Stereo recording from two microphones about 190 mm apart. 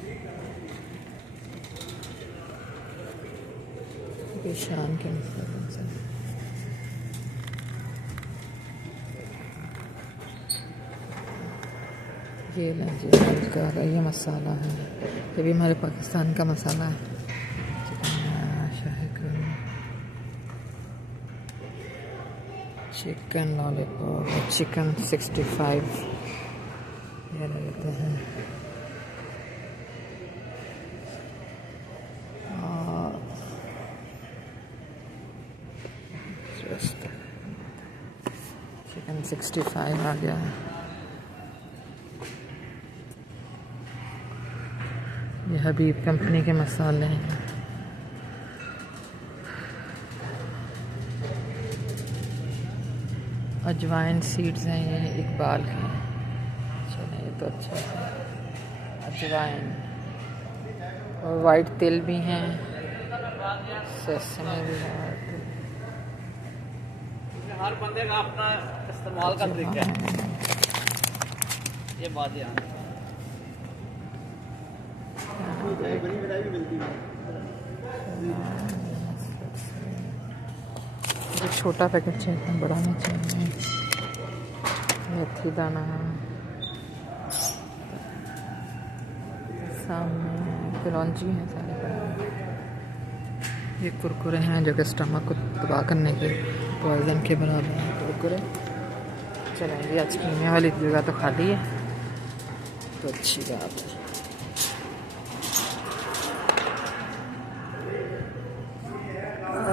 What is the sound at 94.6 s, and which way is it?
Speech, 20° left (ahead or behind).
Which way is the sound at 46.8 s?
25° left (ahead or behind).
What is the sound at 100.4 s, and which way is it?
Speech, 10° left (ahead or behind).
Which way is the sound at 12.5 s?
20° left (ahead or behind).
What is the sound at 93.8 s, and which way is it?
Speech, 10° left (ahead or behind).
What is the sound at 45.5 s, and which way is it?
Speech, 20° left (ahead or behind).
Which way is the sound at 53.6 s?
10° left (ahead or behind).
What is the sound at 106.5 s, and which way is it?
Music, 55° right (ahead or behind).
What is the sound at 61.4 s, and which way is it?
Speech, 5° left (ahead or behind).